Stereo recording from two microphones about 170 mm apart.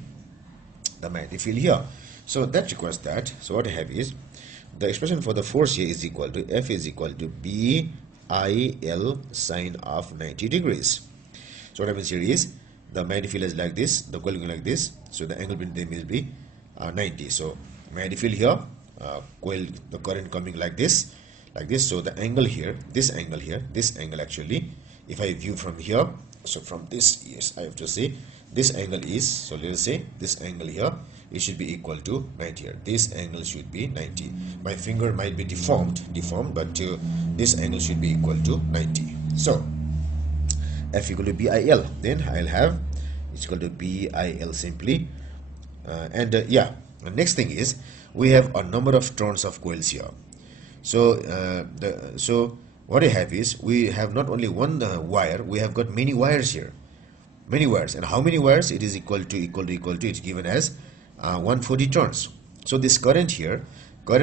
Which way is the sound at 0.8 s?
45° right (ahead or behind).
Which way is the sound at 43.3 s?
50° right (ahead or behind).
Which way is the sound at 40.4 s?
55° right (ahead or behind).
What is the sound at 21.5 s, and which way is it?
Speech, 45° right (ahead or behind).